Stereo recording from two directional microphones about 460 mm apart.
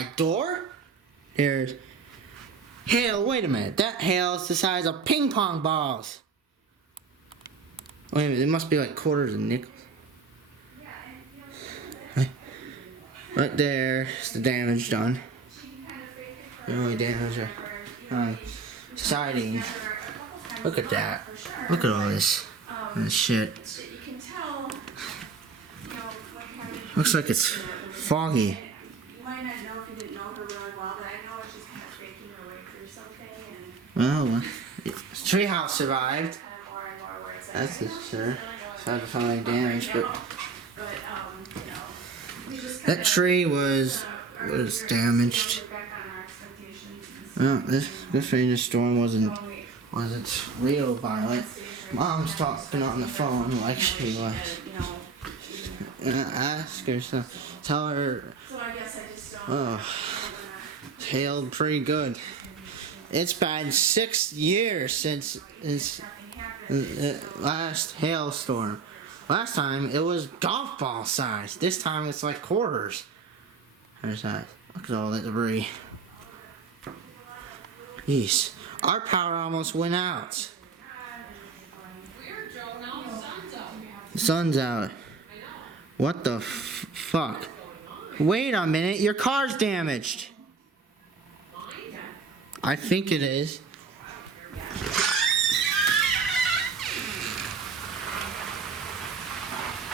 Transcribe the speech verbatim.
door? There's hail. Wait a minute. That hail is the size of ping pong balls. Wait a minute. It must be like quarters and nickels. Right, right there is the damage done. The only damage on siding. Look at that. Look at all this. This shit. Looks like it's foggy. Well, treehouse survived. That's for sure. Sad to find damage, but that tree was was damaged. Well, this this rain this storm wasn't wasn't real violent. Mom's talking on the phone like she was. Ask her, so tell her. Oh, hailed pretty good. It's been six years since its last hailstorm. Last time it was golf ball size. This time it's like quarters. There's that. Look at all that debris. Jeez, our power almost went out. The sun's out. What the f fuck? Wait a minute, your car's damaged. I think it is.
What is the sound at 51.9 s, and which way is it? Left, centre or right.
Speech, centre.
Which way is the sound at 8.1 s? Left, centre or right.
Centre.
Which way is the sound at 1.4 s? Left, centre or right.
Centre.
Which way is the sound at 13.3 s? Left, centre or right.
Centre.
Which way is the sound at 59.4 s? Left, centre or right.
Centre.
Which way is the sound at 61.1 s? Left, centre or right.
Centre.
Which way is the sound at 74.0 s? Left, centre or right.
Centre.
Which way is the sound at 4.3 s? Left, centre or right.
Centre.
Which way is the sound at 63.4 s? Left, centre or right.
Centre.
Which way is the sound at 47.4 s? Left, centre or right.
Centre.